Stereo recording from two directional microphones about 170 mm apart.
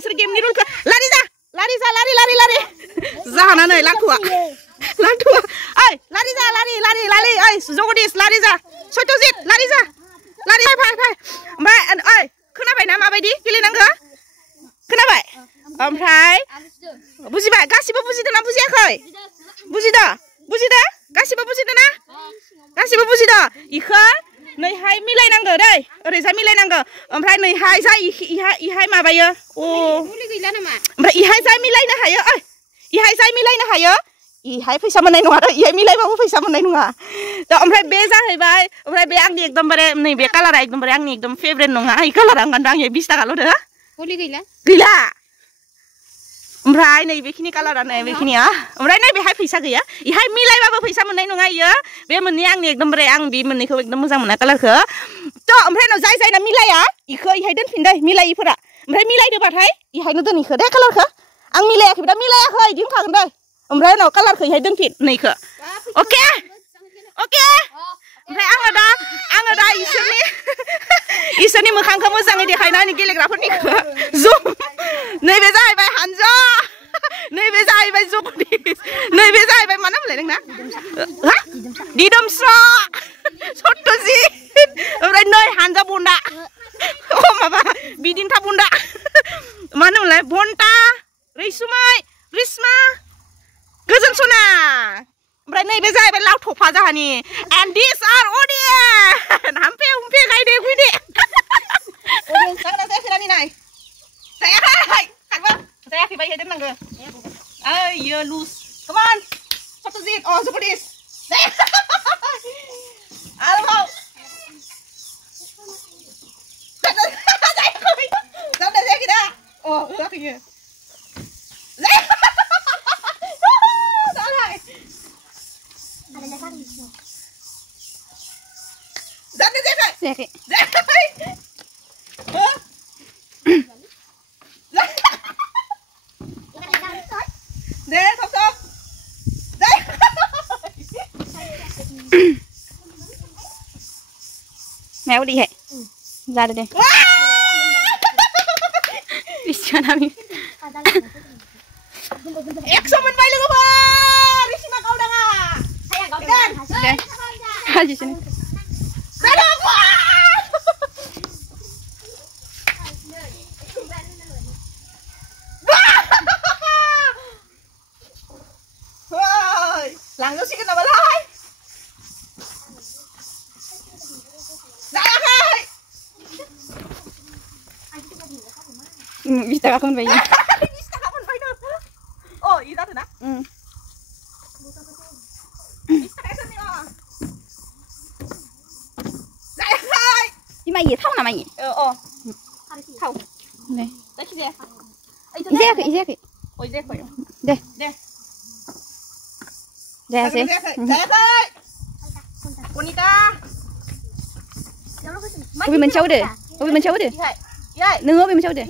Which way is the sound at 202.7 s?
25° left (ahead or behind).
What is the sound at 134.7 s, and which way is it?
Dog, 30° left (ahead or behind).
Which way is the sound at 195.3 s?
5° left (ahead or behind).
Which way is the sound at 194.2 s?
35° left (ahead or behind).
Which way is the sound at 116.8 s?
35° left (ahead or behind).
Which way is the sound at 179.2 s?
10° left (ahead or behind).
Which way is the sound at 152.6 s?
90° left.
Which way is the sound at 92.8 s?
15° left (ahead or behind).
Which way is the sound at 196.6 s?
20° left (ahead or behind).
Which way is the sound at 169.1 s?
50° left (ahead or behind).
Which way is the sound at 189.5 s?
90° left.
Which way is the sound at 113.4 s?
30° left (ahead or behind).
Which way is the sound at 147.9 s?
40° left (ahead or behind).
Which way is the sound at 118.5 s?
45° left (ahead or behind).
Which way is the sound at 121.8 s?
35° left (ahead or behind).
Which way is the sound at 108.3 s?
15° left (ahead or behind).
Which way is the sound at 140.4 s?
15° left (ahead or behind).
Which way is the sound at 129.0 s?
45° left (ahead or behind).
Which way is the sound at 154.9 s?
50° left (ahead or behind).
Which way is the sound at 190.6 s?
10° left (ahead or behind).